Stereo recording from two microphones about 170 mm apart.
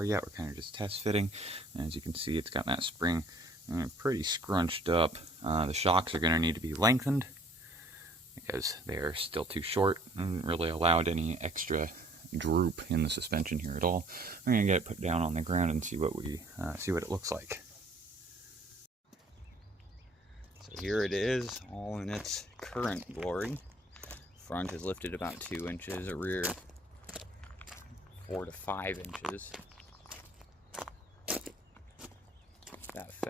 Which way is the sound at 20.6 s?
Centre (ahead or behind).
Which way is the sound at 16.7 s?
15° right (ahead or behind).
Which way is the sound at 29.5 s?
5° right (ahead or behind).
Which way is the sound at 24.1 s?
5° left (ahead or behind).